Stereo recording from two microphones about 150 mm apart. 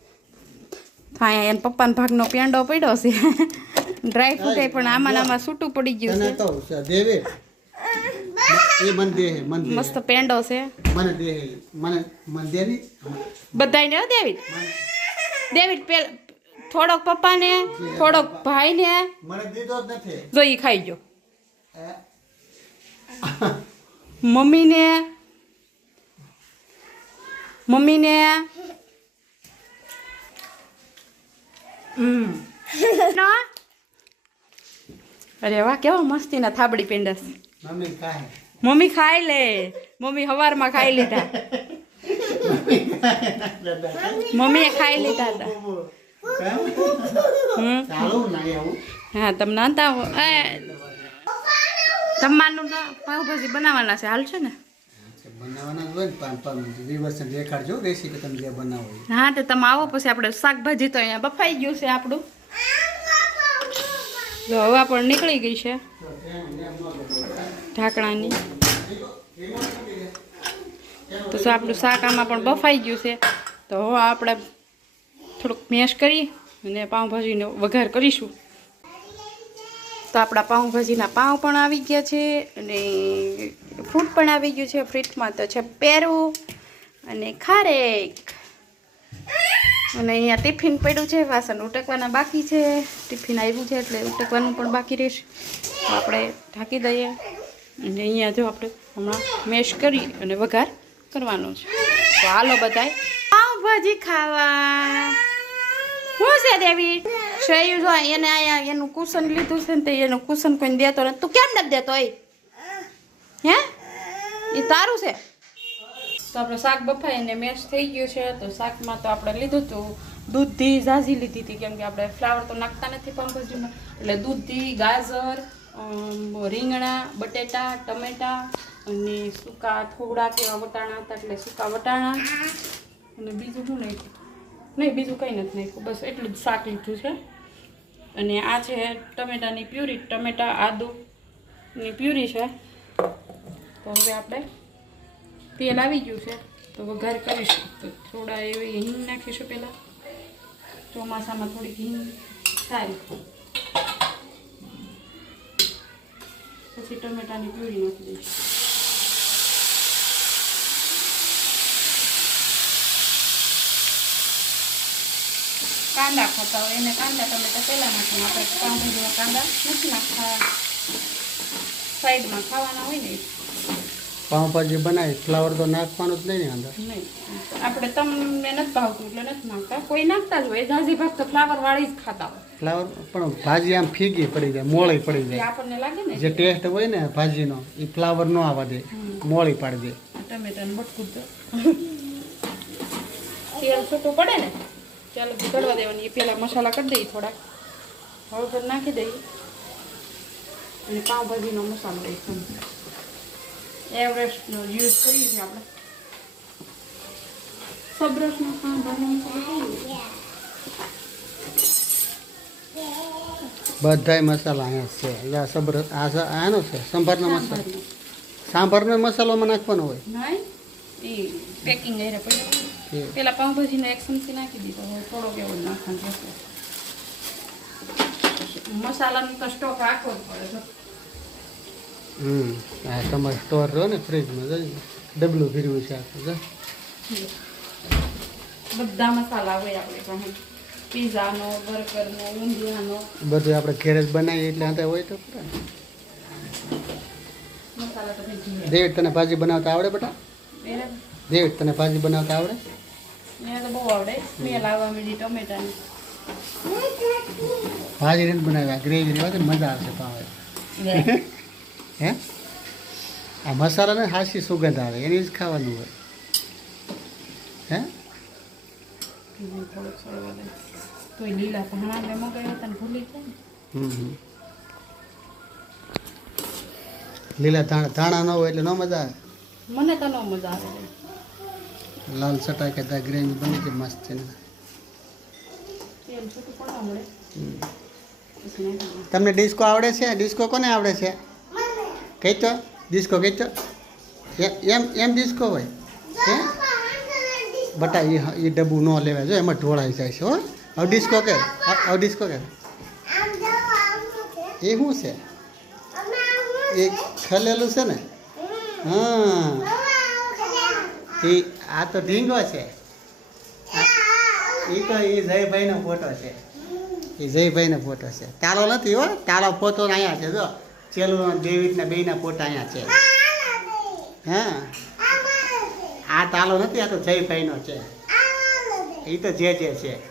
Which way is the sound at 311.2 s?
5° right (ahead or behind).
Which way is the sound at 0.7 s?
30° left (ahead or behind).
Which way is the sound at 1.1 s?
15° left (ahead or behind).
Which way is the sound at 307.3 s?
Centre (ahead or behind).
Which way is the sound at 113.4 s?
10° left (ahead or behind).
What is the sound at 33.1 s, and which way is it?
A woman's voice, 10° left (ahead or behind).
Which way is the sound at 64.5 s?
5° left (ahead or behind).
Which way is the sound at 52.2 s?
5° left (ahead or behind).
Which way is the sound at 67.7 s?
10° left (ahead or behind).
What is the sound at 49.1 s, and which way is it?
A woman's voice, 5° left (ahead or behind).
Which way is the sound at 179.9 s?
5° right (ahead or behind).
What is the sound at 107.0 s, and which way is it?
A child's voice, 15° right (ahead or behind).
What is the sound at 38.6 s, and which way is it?
A woman's voice, 15° left (ahead or behind).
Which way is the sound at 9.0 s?
Centre (ahead or behind).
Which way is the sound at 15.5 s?
20° left (ahead or behind).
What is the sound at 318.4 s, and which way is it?
A man's voice, 20° left (ahead or behind).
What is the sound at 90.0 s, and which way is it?
Speech, 10° left (ahead or behind).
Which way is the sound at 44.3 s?
10° left (ahead or behind).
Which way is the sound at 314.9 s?
20° right (ahead or behind).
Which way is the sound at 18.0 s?
30° left (ahead or behind).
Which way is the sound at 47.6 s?
5° left (ahead or behind).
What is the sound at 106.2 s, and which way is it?
A child's voice, 10° left (ahead or behind).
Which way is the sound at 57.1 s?
Centre (ahead or behind).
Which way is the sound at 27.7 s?
10° left (ahead or behind).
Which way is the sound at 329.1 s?
5° right (ahead or behind).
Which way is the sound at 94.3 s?
15° left (ahead or behind).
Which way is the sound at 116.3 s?
Centre (ahead or behind).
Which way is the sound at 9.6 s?
10° left (ahead or behind).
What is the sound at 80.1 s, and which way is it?
Speech, 10° left (ahead or behind).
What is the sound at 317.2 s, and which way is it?
Speech, 45° left (ahead or behind).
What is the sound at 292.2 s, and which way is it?
Speech, 5° left (ahead or behind).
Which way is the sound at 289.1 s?
20° left (ahead or behind).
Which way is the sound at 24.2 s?
15° left (ahead or behind).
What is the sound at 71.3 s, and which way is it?
Speech, 5° left (ahead or behind).